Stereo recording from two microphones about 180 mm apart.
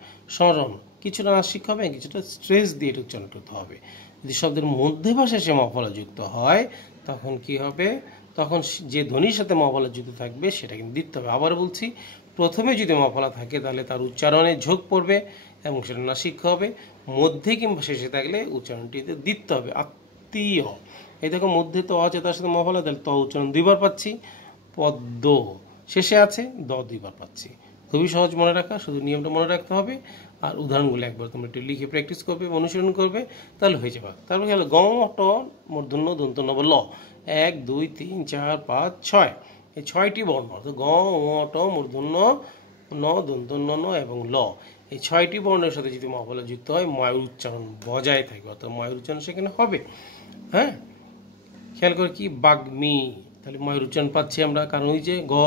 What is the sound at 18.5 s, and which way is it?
A man's voice, 55° left (ahead or behind).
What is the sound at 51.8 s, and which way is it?
Speech, 60° left (ahead or behind).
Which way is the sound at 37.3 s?
55° left (ahead or behind).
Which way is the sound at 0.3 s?
50° left (ahead or behind).